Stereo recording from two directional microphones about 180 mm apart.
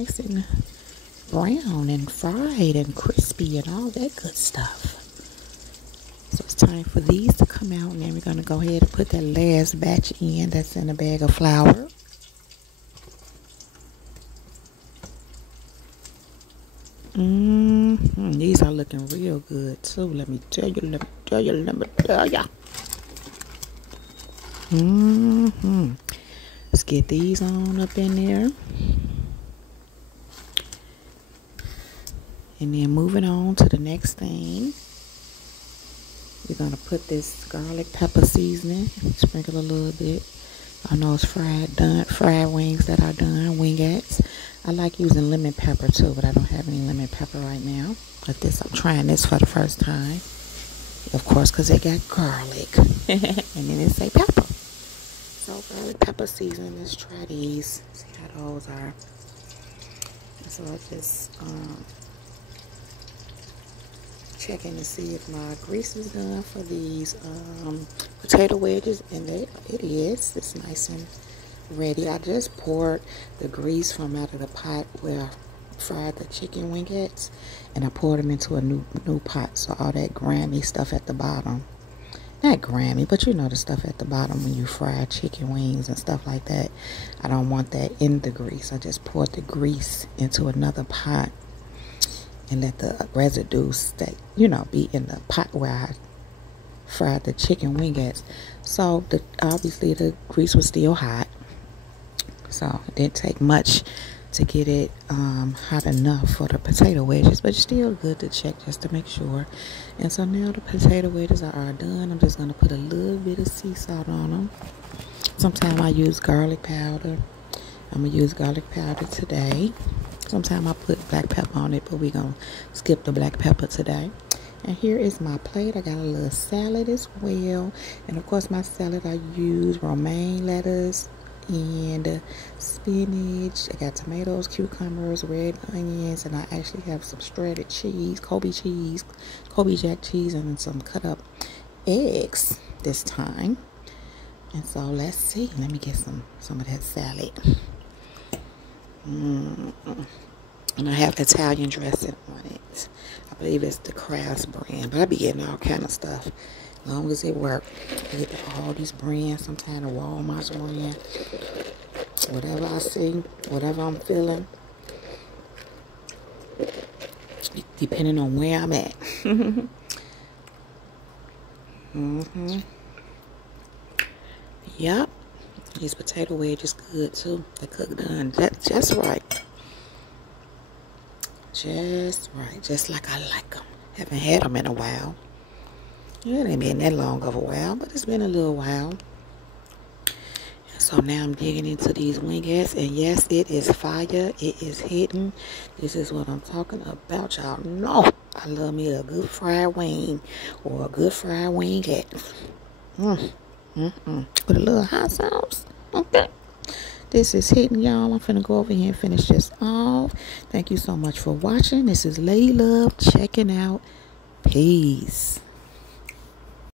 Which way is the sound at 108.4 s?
35° left (ahead or behind).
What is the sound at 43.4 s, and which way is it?
Speech, 45° left (ahead or behind).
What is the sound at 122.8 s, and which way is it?
Speech, 30° left (ahead or behind).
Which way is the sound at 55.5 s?
35° left (ahead or behind).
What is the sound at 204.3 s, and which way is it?
Speech, 40° left (ahead or behind).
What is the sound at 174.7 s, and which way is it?
Speech, 40° left (ahead or behind).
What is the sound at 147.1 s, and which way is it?
Speech, 40° left (ahead or behind).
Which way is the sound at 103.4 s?
40° left (ahead or behind).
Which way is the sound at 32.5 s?
45° left (ahead or behind).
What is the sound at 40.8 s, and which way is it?
Speech, 40° left (ahead or behind).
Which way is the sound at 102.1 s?
25° left (ahead or behind).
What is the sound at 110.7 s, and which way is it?
Speech, 40° left (ahead or behind).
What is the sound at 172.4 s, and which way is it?
Speech, 15° left (ahead or behind).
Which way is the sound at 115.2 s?
40° left (ahead or behind).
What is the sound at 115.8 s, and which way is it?
Speech, 40° left (ahead or behind).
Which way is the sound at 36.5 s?
25° left (ahead or behind).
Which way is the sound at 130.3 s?
20° left (ahead or behind).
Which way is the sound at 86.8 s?
25° left (ahead or behind).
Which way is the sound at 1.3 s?
30° left (ahead or behind).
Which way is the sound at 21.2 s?
35° left (ahead or behind).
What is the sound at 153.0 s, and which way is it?
Speech, 35° left (ahead or behind).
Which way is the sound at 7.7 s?
45° left (ahead or behind).